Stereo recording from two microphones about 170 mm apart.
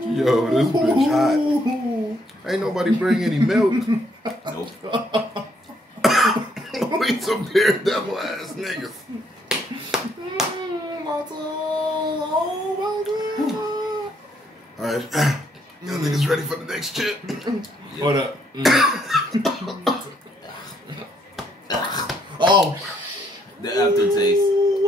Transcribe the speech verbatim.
Yo, this bitch hot. Ain't nobody bring any milk. Nope. We some pure devil ass niggas. Oh my god. Alright. Y'all niggas ready for the next chip? Yeah. What up? Oh. The aftertaste.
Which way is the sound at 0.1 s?
Centre (ahead or behind).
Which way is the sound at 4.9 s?
30° right (ahead or behind).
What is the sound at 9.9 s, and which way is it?
Hands, 5° right (ahead or behind).